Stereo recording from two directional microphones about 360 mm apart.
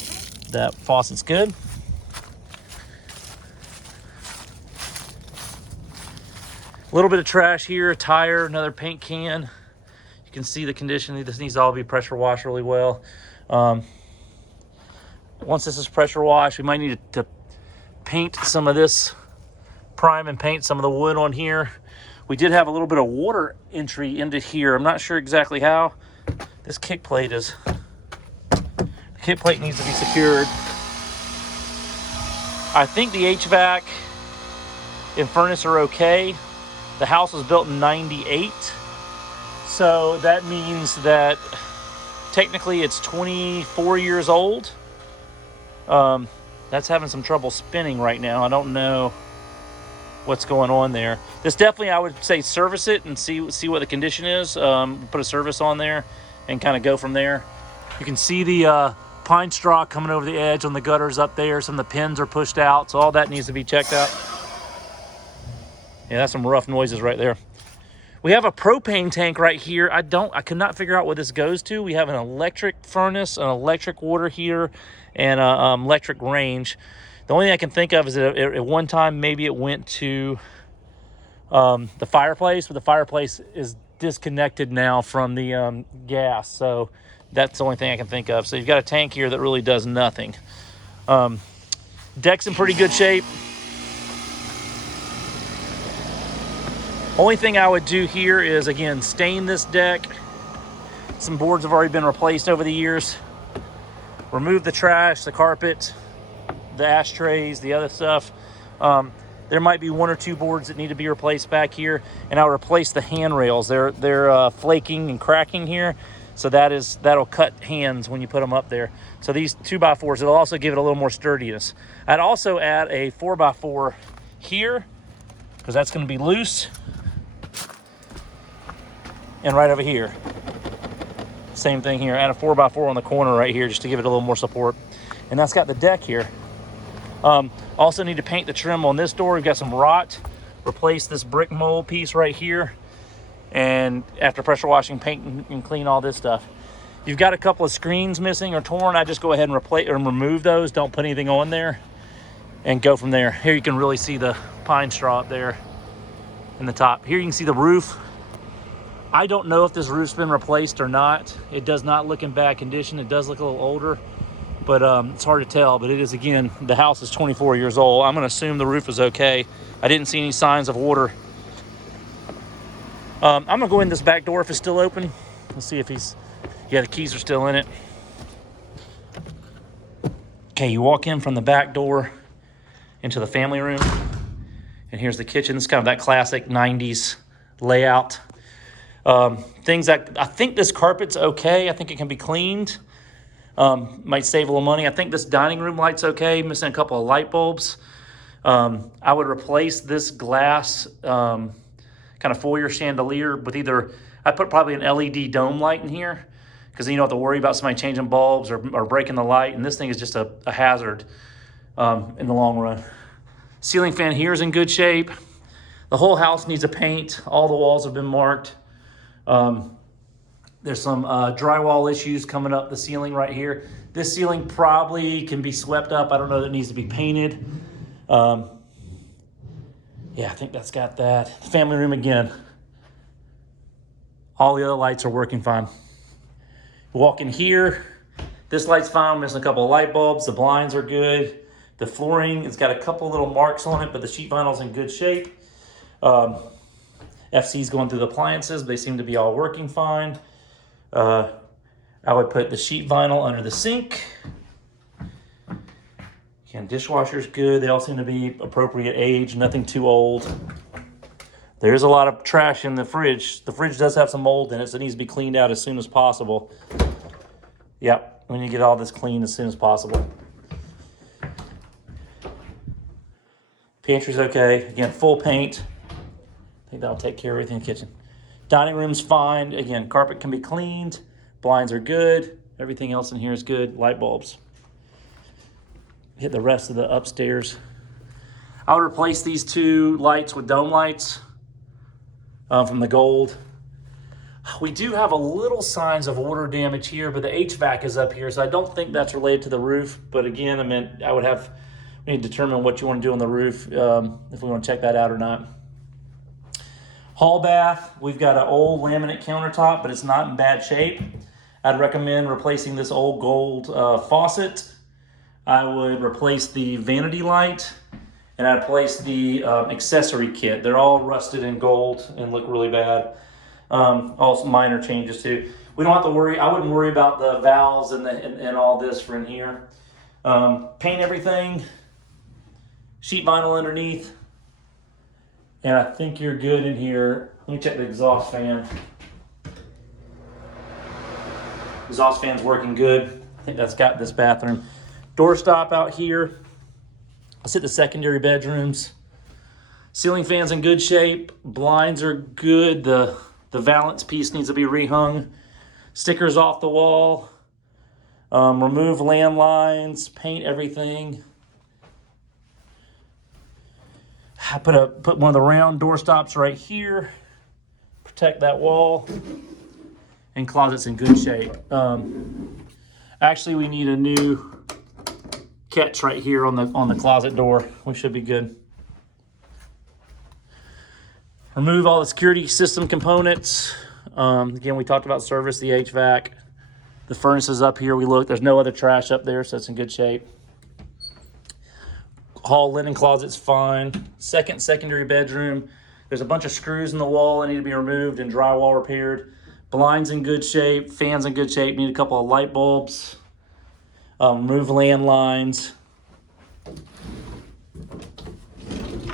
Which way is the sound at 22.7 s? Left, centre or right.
Centre.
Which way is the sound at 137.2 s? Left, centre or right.
Centre.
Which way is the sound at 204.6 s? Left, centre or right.
Centre.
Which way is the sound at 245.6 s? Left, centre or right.
Centre.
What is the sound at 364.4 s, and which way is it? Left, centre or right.
Speech, centre.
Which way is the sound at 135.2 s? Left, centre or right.
Centre.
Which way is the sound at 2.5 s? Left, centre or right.
Centre.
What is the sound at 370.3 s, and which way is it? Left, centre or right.
Speech, centre.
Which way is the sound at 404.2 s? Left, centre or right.
Centre.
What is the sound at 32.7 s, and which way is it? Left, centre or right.
Speech, centre.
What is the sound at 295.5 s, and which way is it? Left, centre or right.
Speech, centre.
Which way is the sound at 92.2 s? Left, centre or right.
Centre.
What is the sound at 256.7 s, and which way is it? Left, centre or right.
Speech, centre.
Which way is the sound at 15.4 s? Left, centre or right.
Centre.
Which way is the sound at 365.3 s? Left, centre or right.
Right.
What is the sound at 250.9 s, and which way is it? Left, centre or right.
Speech, centre.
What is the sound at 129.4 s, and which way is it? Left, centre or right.
Speech, centre.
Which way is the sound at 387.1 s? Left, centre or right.
Centre.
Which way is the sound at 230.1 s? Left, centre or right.
Centre.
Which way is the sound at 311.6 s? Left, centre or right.
Centre.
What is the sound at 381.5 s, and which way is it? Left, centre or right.
Speech, centre.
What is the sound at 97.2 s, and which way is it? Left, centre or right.
Speech, centre.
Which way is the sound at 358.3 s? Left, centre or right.
Centre.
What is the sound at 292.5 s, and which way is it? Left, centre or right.
Speech, centre.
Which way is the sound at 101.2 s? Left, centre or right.
Centre.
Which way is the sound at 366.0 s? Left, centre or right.
Centre.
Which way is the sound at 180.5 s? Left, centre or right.
Centre.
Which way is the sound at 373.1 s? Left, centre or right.
Centre.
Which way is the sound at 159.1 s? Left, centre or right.
Centre.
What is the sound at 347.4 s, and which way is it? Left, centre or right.
Speech, centre.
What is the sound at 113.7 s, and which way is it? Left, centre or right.
Speech, centre.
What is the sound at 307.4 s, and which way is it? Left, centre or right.
Speech, centre.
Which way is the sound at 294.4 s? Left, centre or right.
Centre.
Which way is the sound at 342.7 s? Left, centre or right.
Centre.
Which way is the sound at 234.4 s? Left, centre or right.
Centre.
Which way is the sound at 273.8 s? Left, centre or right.
Centre.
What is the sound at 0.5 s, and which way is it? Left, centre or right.
Speech, centre.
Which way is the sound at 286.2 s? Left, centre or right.
Centre.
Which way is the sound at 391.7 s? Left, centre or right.
Centre.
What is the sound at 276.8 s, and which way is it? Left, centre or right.
Speech, centre.